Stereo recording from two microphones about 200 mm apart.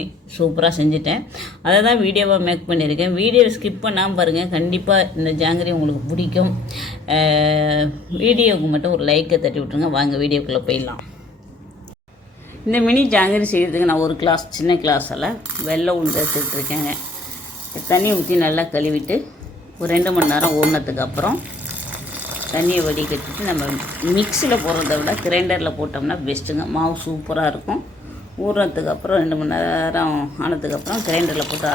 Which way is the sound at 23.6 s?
10° right (ahead or behind).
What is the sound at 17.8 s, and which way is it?
Speech, 15° left (ahead or behind).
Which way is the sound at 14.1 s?
25° left (ahead or behind).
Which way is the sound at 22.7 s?
5° left (ahead or behind).